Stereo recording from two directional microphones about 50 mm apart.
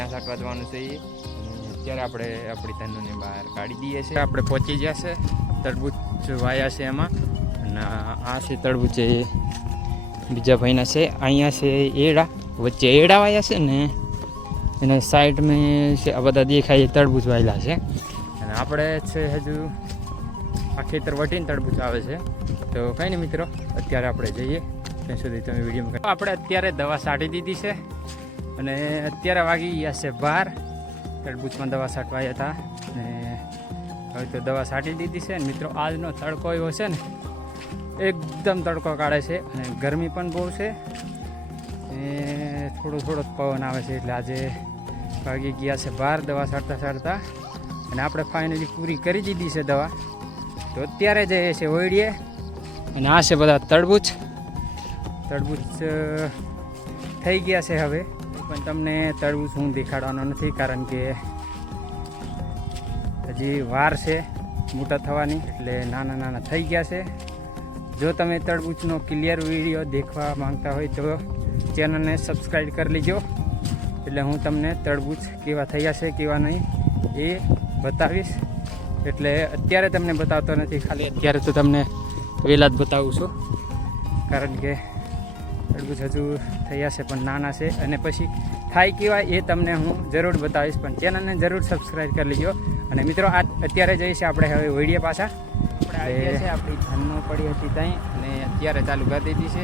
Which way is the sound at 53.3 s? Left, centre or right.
Centre.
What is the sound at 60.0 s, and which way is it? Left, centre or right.
Speech, right.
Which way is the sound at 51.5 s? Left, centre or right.
Right.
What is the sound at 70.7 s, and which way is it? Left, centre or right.
Speech, right.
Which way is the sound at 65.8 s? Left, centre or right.
Right.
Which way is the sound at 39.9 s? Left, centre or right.
Right.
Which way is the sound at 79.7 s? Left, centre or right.
Right.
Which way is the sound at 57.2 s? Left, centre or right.
Right.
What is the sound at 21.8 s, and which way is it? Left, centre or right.
Speech, right.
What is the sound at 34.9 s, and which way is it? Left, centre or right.
Speech, right.